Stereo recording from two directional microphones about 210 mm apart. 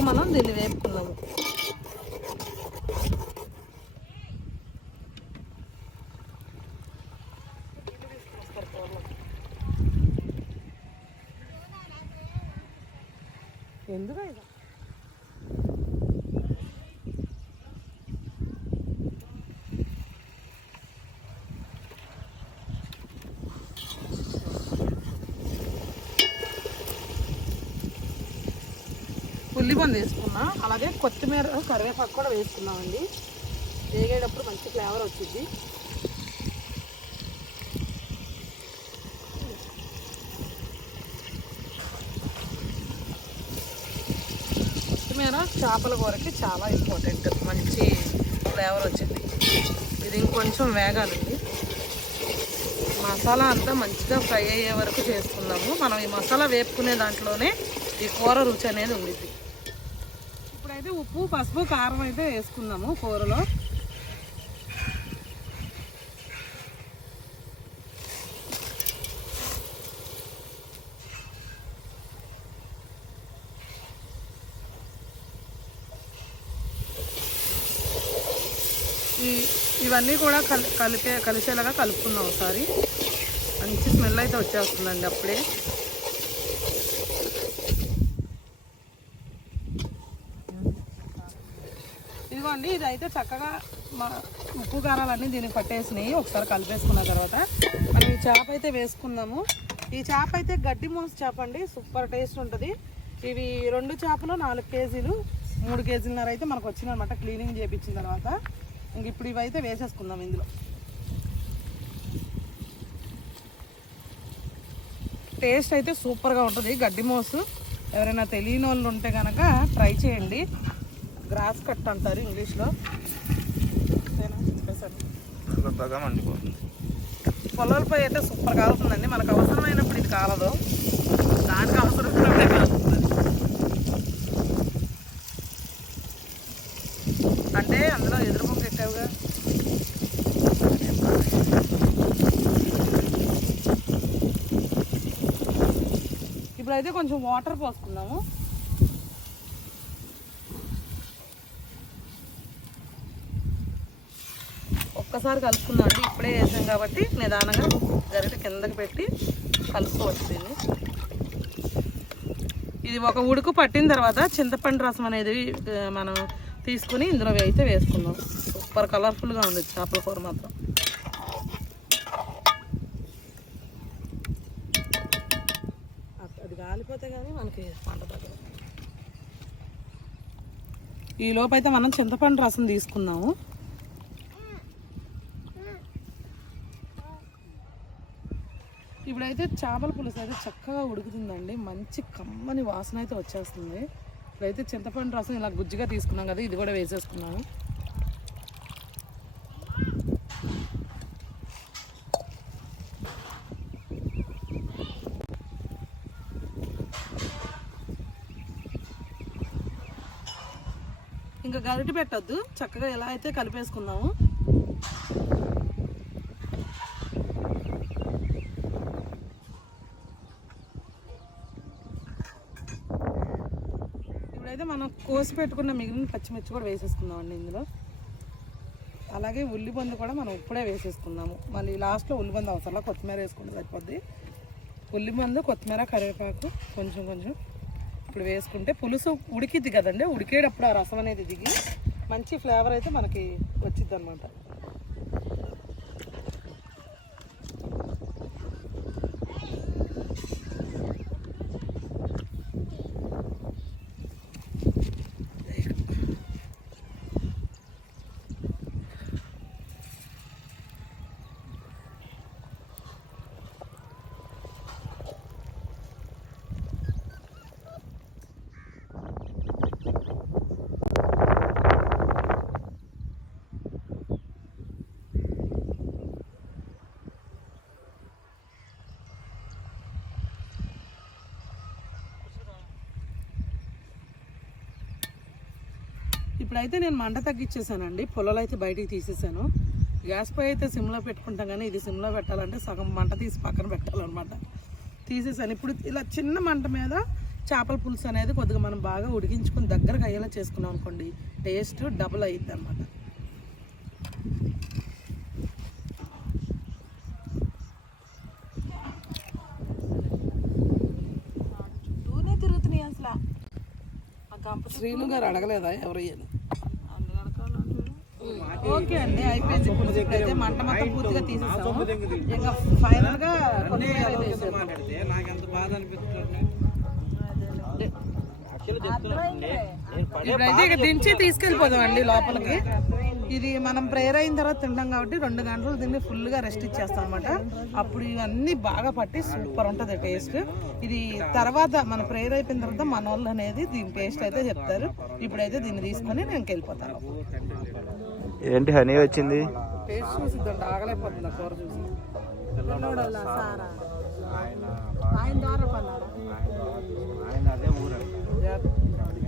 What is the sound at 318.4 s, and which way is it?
Speech, 45° left (ahead or behind).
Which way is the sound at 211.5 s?
35° left (ahead or behind).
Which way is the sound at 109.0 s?
35° left (ahead or behind).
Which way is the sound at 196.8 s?
35° left (ahead or behind).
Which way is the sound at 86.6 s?
35° left (ahead or behind).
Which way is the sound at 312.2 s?
35° left (ahead or behind).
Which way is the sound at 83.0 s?
35° left (ahead or behind).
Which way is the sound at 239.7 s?
45° left (ahead or behind).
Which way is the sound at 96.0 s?
Centre (ahead or behind).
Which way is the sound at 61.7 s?
35° left (ahead or behind).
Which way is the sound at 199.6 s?
35° left (ahead or behind).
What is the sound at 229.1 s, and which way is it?
Speech, 35° left (ahead or behind).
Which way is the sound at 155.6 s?
Centre (ahead or behind).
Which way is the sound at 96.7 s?
35° left (ahead or behind).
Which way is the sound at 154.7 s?
Centre (ahead or behind).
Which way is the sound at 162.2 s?
5° left (ahead or behind).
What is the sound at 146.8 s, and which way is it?
Cutlery, 5° left (ahead or behind).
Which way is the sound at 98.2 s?
50° left (ahead or behind).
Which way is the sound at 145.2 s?
35° left (ahead or behind).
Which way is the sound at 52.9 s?
Centre (ahead or behind).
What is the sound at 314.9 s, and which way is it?
A man's voice, 30° left (ahead or behind).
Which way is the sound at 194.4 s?
45° left (ahead or behind).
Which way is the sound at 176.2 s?
35° left (ahead or behind).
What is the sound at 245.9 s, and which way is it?
Boat, 25° left (ahead or behind).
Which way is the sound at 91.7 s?
Centre (ahead or behind).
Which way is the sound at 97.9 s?
40° left (ahead or behind).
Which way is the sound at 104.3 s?
35° left (ahead or behind).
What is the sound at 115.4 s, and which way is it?
Speech, 50° left (ahead or behind).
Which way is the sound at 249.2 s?
20° left (ahead or behind).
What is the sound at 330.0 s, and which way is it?
A man's voice, 35° left (ahead or behind).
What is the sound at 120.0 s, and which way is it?
Speech, 45° left (ahead or behind).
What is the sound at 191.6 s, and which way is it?
Speech, 40° left (ahead or behind).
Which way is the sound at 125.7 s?
Centre (ahead or behind).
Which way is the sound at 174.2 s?
Centre (ahead or behind).